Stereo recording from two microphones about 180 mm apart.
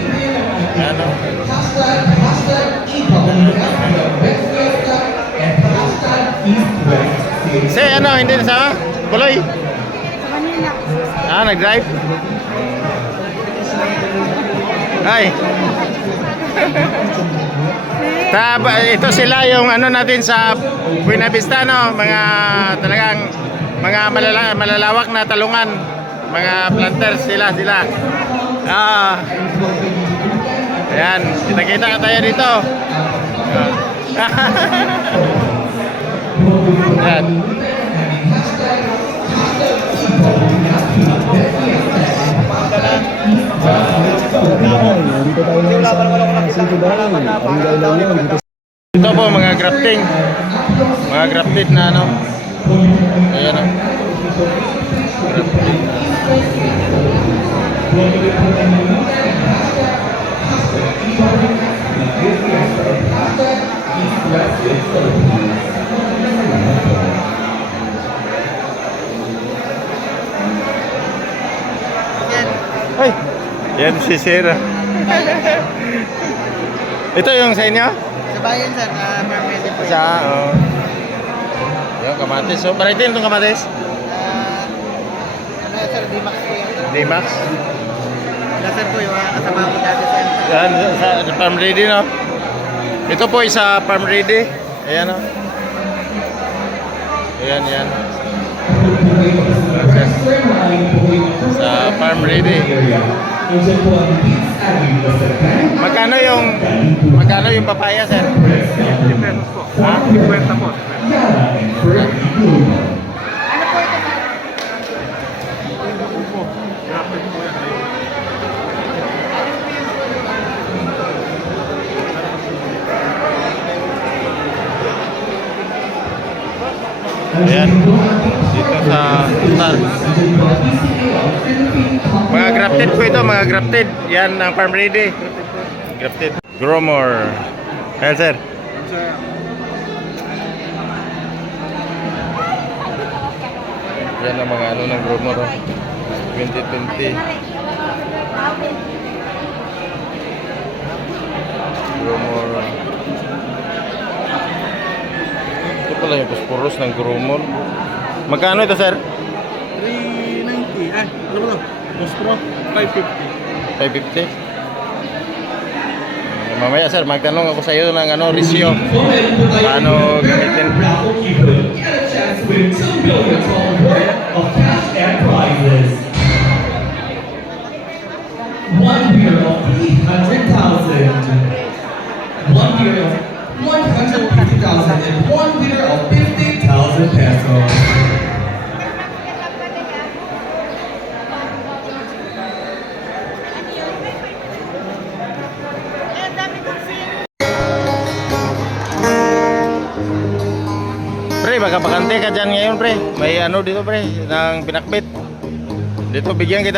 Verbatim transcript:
Ano? Hashtag, hashtag e-public and hashtag east-west. Say, ano, hindi na sama? Buloy? Manila. Ah, nag-drive? Ay. Taba, ito sila yung ano natin sa Buena Vista, no? Mga talagang mga malala, malalawak na talungan. Mga planters sila sila. Ah. Ayan, kita-kita tayo dito. Ayan. Ito po mga grafting, mga grafted na ano. Ayan o. Ay, yan si Sir. Ito yung sa inyo? Sa bayan, sir. Uh, Marmede po. Sa, oh. Yung kamatis. So, para ito yung kamatis? Uh, ano yan, sir? D-Max po yan. D-Max? Wala, sir po yung kasama ko dati, sir. Yan, sa, sa Farm Ready, no? Ito po isa Farm Ready. Ayan, no? Ayan, yan. Okay. Sa Farm Ready. Magkano yung magkano yung papaya, sir? fifty pesos po. Ha? fifty po. Ano po ito, sir? Upo. Grafted po yan. Ayan. Dito sa Star. Mga grafted po ito, mga grafted. Yan ang Farm Ready. Grafted. Gromor. Ayan, sir. Yan ang mga ano ng Gromor. twenty twenty. Gromor. Ito pala yung pusporos ng Gromor. Magkano ito, sir? three ninety. Ay, ano ba ito? Puspro, five fifty. five fifty? Mamaya, sir, magtanong ako sa iyo ng ano, resyo. Paano gamitin? One beer of three hundred thousand. One beer of one hundred fifty thousand and one beer of fifty thousand pesos. Pre, baka bakante ka dyan ngayon, pre. May ano dito, pre, ng pinakbit. Dito bigyan kita.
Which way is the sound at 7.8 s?
5° right (ahead or behind).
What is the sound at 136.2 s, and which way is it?
Speech, 5° left (ahead or behind).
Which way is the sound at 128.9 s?
Centre (ahead or behind).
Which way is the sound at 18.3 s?
5° left (ahead or behind).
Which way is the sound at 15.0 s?
Centre (ahead or behind).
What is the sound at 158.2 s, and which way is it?
A man's voice, 30° left (ahead or behind).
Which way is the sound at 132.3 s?
5° left (ahead or behind).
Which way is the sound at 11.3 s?
5° right (ahead or behind).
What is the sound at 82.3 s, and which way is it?
Speech, 25° left (ahead or behind).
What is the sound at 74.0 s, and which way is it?
Speech, 60° left (ahead or behind).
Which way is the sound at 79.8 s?
15° left (ahead or behind).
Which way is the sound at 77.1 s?
25° left (ahead or behind).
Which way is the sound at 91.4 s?
5° left (ahead or behind).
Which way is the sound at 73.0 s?
15° left (ahead or behind).